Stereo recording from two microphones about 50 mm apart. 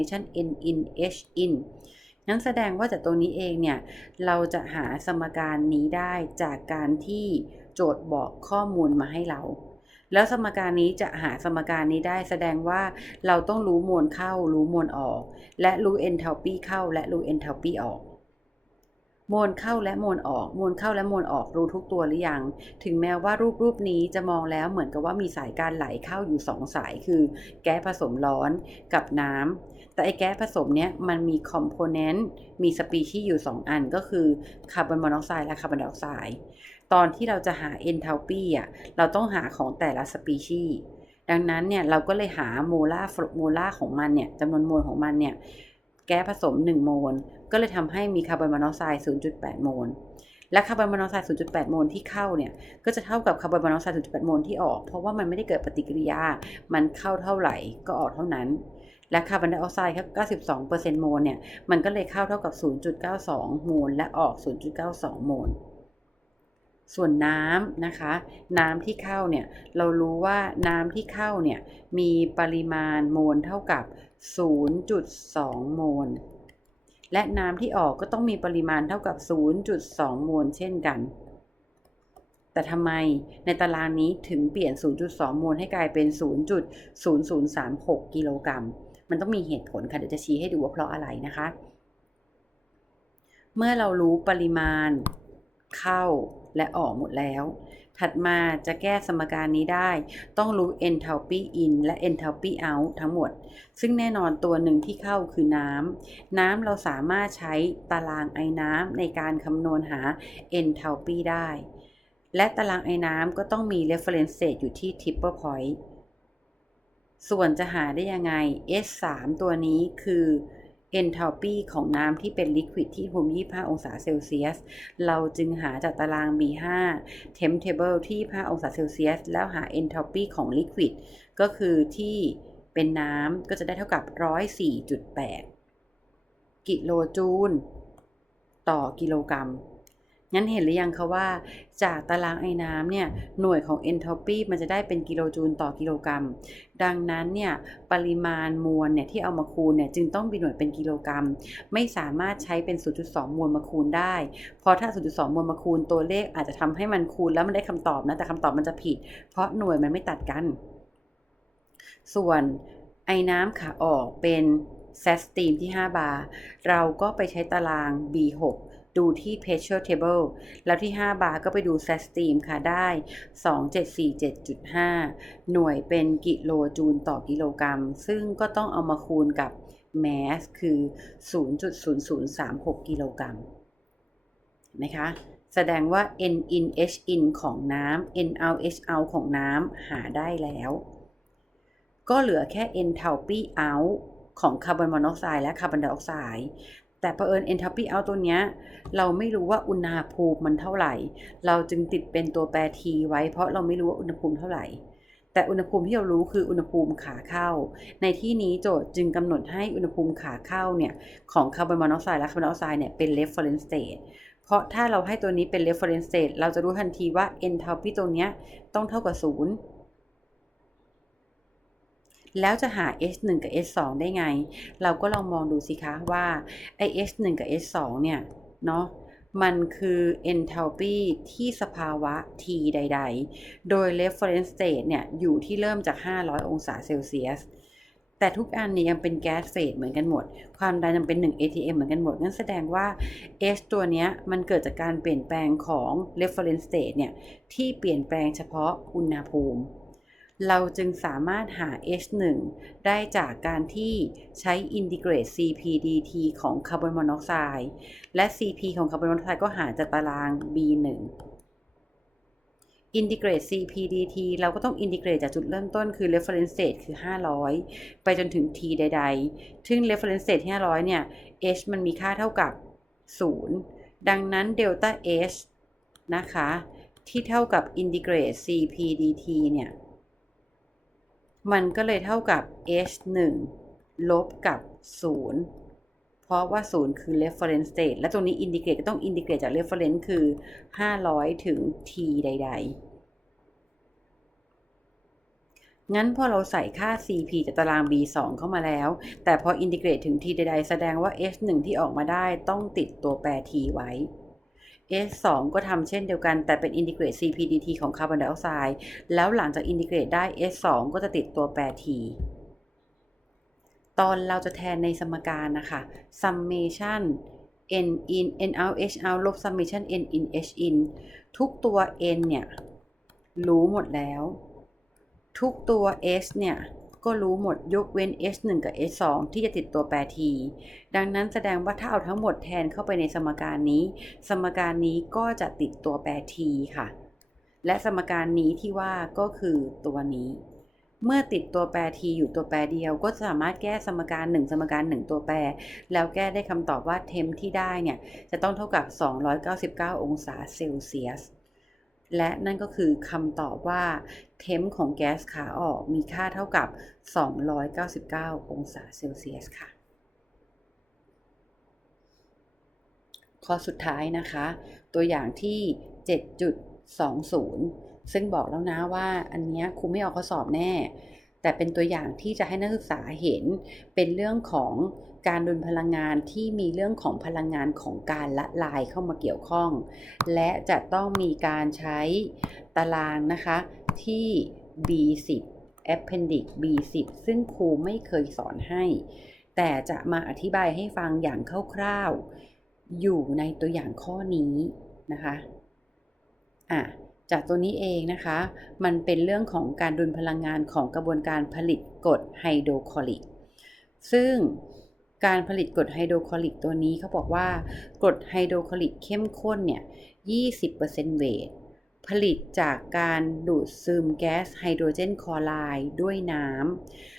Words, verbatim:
n in h in นั่นแสดงว่าจากตรงนี้เองเนี่ยเราจะหาสมการนี้ได้จากการที่โจทย์บอกข้อมูลมาให้เราแล้วสมการนี้จะหาสมการนี้ได้แสดงว่าเราต้องรู้มวลเข้ารู้มวลออกและรู้ enthalpy เข้าและรู้ enthalpy ออกมวลเข้าและมวลออกมวลเข้าและมวลออกรู้ทุกตัวหรือยังถึงแม้ว่ารูปรูปนี้จะมองแล้วเหมือนกับว่ามีสายการไหลเข้าอยู่สองสายคือแก๊สผสมร้อนกับน้ำแต่ไอ้แก๊สผสมเนี้ยมันมีคอมโพเนนต์มีสปีชีส์อยู่สองอันก็คือคาร์บอนมอนอกไซด์และคาร์บอนไดออกไซด์ตอนที่เราจะหา enthalpy อ่ะเราต้องหาของแต่ละสปีชีส์ดังนั้นเนี่ยเราก็เลยหาโมลาร์โมลาร์ของมันเนี่ยจำนวนโมลของมันเนี่ยแก๊สผสมหนึ่งโมลก็เลยทำให้มีคาร์บอนมอนอกไซด์ ศูนย์จุดแปด โมลและคาร์บอนมอนอกไซด์ ศูนย์จุดแปด โมลที่เข้าเนี่ยก็จะเท่ากับคาร์บอนมอนอกไซด์ ศูนย์จุดแปด โมลที่ออกเพราะว่ามันไม่ได้เกิดปฏิกิริยามันเข้าเท่าไหร่ก็ออกเท่านั้นและคาร์บอนไดออกไซด์ครับ เก้าสิบสองเปอร์เซ็นต์ โมลเนี่ยมันก็เลยเข้าเท่ากับ ศูนย์จุดเก้าสอง โมลและออก ศูนย์จุดเก้าสอง โมลส่วนน้ำนะคะน้ำที่เข้าเนี่ยเรารู้ว่าน้ำที่เข้าเนี่ยมีปริมาณโมลเท่ากับ ศูนย์จุดสอง โมลและน้ำที่ออกก็ต้องมีปริมาณเท่ากับ ศูนย์จุดสอง โมลเช่นกันแต่ทำไมในตารางนี้ถึงเปลี่ยน ศูนย์จุดสอง โมลให้กลายเป็น ศูนย์จุดศูนย์ศูนย์สามหก กิโลกรัมมันต้องมีเหตุผลค่ะเดี๋ยวจะชี้ให้ดูว่าเพราะอะไรนะคะเมื่อเรารู้ปริมาณเข้าและออกหมดแล้วถัดมาจะแก้สมการนี้ได้ต้องรู้ enthalpy in และ enthalpy out ทั้งหมดซึ่งแน่นอนตัวหนึ่งที่เข้าคือน้ำน้ำเราสามารถใช้ตารางไอน้ำในการคำนวณหา enthalpy ได้และตารางไอน้ำก็ต้องมี reference state อยู่ที่ triple point ส่วนจะหาได้ยังไง เอส สาม ตัวนี้คือ enthalpy ของน้ำที่เป็น liquid ที่อุณหภูมิยี่สิบห้าองศาเซลเซียสเราจึงหาจากตาราง บี ห้า temp table ที่ยี่สิบห้าองศาเซลเซียสแล้วหา enthalpy ของ liquid ก็คือที่เป็นน้ำก็จะได้เท่ากับ หนึ่งร้อยสี่จุดแปด กิโลจูลต่อกิโลกรัมงั้นเห็นหรือยังคะว่าจากตารางไอน้ำเนี่ยหน่วยของ enthalpy มันจะได้เป็นกิโลจูลต่อกิโลกรัมดังนั้นเนี่ยปริมาณมวลเนี่ยที่เอามาคูณเนี่ยจึงต้องมีหน่วยเป็นกิโลกรัมไม่สามารถใช้เป็น ศูนย์จุดสอง มวลมาคูณได้เพราะถ้า ศูนย์จุดสอง มวลมาคูณตัวเลขอาจจะทำให้มันคูณแล้วมันได้คำตอบนะแต่คำตอบมันจะผิดเพราะหน่วยมันไม่ตัดกันส่วนไอน้ำขาออกเป็นแซสตีมที่ห้าบาร์เราก็ไปใช้ตาราง บี หกดูที่ pressure table แล้วที่ห้าบาร์ก็ไปดู sat steam ค่ะได้ สองพันเจ็ดร้อยสี่สิบเจ็ดจุดห้า หน่วยเป็นกิโลจูลต่อกิโลกรัมซึ่งก็ต้องเอามาคูณกับ mass คือ ศูนย์จุดศูนย์ศูนย์สามหก กิโลกรัมเห็นไหมคะแสดงว่า n in h in ของน้ำ n out h out ของน้ำหาได้แล้วก็เหลือแค่ enthalpy out ของคาร์บอนมอนอกไซด์และคาร์บอนไดออกไซด์แต่เผอิญ enthalpy out ตัวเนี้ยเราไม่รู้ว่าอุณหภูมิมันเท่าไหร่เราจึงติดเป็นตัวแปร t ไว้เพราะเราไม่รู้ว่าอุณหภูมิเท่าไหร่แต่อุณหภูมิที่เรารู้คืออุณหภูมิขาเข้าในที่นี้โจทย์จึงกำหนดให้อุณหภูมิขาเข้าเนี่ยของคาร์บอนมอนอกไซด์และคาร์บอนไดออกไซด์เนี่ยเป็น reference state เพราะถ้าเราให้ตัวนี้เป็น reference state เราจะรู้ทันทีว่า enthalpy ตรงเนี้ยต้องเท่ากับศูนย์ แล้วจะหา เอช หนึ่ง กับ เอช สอง ได้ไงเราก็ลองมองดูสิคะว่าไอ เอช หนึ่ง กับ เอช สอง เนี่ยเนาะมันคือ enthalpy ที่สภาวะ T ใดๆโดย reference state เนี่ยอยู่ที่เริ่มจากห้าร้อยองศาเซลเซียสแต่ทุกอันนี้ยังเป็นแก๊สเฟสเหมือนกันหมดความดันยังเป็นหนึ่ง เอ ที เอ็ม เหมือนกันหมดงั้นแสดงว่า H ตัวเนี้ยมันเกิดจากการเปลี่ยนแปลงของ reference state เนี่ยที่เปลี่ยนแปลงเฉพาะอุณหภูมิเราจึงสามารถหา เอช หนึ่ง ได้จากการที่ใช้ integrate ซี พี ดี ที ของคาร์บอนมอนอกไซด์และ ซี พี ของคาร์บอนมอนอกไซด์ก็หาจากตาราง บี หนึ่ง integrate ซี พี ดี ที เราก็ต้อง integrate จากจุดเริ่มต้นคือ reference state คือห้าร้อยไปจนถึง T ใดๆซึ่ง reference state ห้าร้อยเนี่ย H มันมีค่าเท่ากับศูนย์ดังนั้น delta H นะคะที่เท่ากับ integrate ซี พี ดี ที เนี่ยมันก็เลยเท่ากับ เอช หนึ่ง ลบกับศูนย์เพราะว่าศูนย์คือ reference state และตรงนี้ integrate ก็ต้อง integrate จาก reference คือห้าร้อยถึง T ใดๆงั้นพอเราใส่ค่า ซี พี จากตาราง บี สอง เข้ามาแล้วแต่พอ integrate ถึง T ใดๆแสดงว่า เอช หนึ่ง ที่ออกมาได้ต้องติดตัวแปร T ไว้ เอช สอง ก็ทำเช่นเดียวกันแต่เป็น integrate ซี พี ดี ที ของคาร์บอนไดออกไซด์แล้วหลังจาก integrate ได้ เอช สอง ก็จะติดตัวแปร T ตอนเราจะแทนในสมการนะคะ summation n in n out h out ลบ summation n in h in ทุกตัว n เนี่ยรู้หมดแล้วทุกตัว h เนี่ยก็รู้หมดยกเว้น เอช หนึ่ง กับ เอช สอง ที่จะติดตัวแปร T ดังนั้นแสดงว่าถ้าเอาทั้งหมดแทนเข้าไปในสมการนี้สมการนี้ก็จะติดตัวแปร T ค่ะและสมการนี้ที่ว่าก็คือตัวนี้เมื่อติดตัวแปร T อยู่ตัวแปรเดียวก็สามารถแก้สมการหนึ่งสมการหนึ่งตัวแปรแล้วแก้ได้คำตอบว่า temp ที่ได้เนี่ยจะต้องเท่ากับสองร้อยเก้าสิบเก้าองศาเซลเซียสและนั่นก็คือคำตอบว่า temp ของแก๊สขาออกมีค่าเท่ากับสองร้อยเก้าสิบเก้าองศาเซลเซียสค่ะข้อสุดท้ายนะคะตัวอย่างที่ เจ็ดจุดสองศูนย์ ซึ่งบอกแล้วนะว่าอันนี้ครูไม่ออกข้อสอบแน่แต่เป็นตัวอย่างที่จะให้นักศึกษาเห็นเป็นเรื่องของการดุลพลังงานที่มีเรื่องของพลังงานของการละลายเข้ามาเกี่ยวข้องและจะต้องมีการใช้ตารางนะคะที่ บี สิบ appendix บี สิบ ซึ่งครูไม่เคยสอนให้แต่จะมาอธิบายให้ฟังอย่างคร่าวๆอยู่ในตัวอย่างข้อนี้นะคะอ่ะจากตัวนี้เองนะคะมันเป็นเรื่องของการดุลพลังงานของกระบวนการผลิตกรดไฮโดรคลอริกซึ่งการผลิตกรดไฮโดรคลอริกตัวนี้เขาบอกว่ากรดไฮโดรคลอริกเข้มข้นเนี่ย ยี่สิบเปอร์เซ็นต์ เวทผลิตจากการดูดซึมแก๊สไฮโดรเจนคลอไรด์ด้วยน้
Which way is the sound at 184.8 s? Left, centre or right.
Centre.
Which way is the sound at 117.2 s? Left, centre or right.
Centre.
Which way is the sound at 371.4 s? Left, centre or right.
Centre.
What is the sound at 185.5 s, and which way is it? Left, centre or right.
Speech, centre.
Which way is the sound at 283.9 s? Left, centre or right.
Centre.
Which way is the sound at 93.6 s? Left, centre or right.
Centre.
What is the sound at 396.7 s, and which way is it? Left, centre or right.
Speech, centre.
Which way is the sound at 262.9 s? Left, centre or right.
Centre.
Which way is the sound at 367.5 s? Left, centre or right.
Centre.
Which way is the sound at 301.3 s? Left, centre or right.
Centre.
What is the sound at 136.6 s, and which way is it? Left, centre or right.
Speech, centre.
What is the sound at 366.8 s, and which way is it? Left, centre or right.
Speech, centre.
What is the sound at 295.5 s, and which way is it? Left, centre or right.
Speech, centre.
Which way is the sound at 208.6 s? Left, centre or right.
Centre.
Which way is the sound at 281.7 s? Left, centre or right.
Centre.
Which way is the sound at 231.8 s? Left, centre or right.
Centre.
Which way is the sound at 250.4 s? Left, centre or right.
Centre.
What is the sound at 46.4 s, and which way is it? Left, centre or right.
Speech, centre.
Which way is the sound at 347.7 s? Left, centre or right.
Centre.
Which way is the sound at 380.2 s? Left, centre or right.
Centre.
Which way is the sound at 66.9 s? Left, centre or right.
Centre.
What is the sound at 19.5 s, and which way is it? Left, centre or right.
Speech, centre.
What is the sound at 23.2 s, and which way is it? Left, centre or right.
Speech, centre.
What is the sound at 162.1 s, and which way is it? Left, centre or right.
A woman's voice, centre.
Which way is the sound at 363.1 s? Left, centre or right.
Centre.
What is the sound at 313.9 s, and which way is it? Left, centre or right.
Speech, centre.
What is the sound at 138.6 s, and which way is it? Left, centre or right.
Speech, centre.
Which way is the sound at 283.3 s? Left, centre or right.
Centre.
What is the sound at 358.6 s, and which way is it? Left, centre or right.
A woman's voice, centre.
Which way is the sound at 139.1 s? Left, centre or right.
Centre.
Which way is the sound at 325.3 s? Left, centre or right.
Centre.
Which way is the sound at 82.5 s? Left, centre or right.
Centre.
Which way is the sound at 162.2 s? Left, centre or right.
Centre.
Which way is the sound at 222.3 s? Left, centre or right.
Centre.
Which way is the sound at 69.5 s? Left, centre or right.
Centre.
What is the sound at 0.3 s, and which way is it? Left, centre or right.
Speech, centre.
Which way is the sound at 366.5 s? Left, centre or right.
Centre.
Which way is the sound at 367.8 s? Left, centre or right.
Centre.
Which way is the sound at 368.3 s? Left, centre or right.
Centre.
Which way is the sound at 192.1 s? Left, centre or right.
Centre.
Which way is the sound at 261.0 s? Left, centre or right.
Centre.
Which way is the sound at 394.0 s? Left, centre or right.
Centre.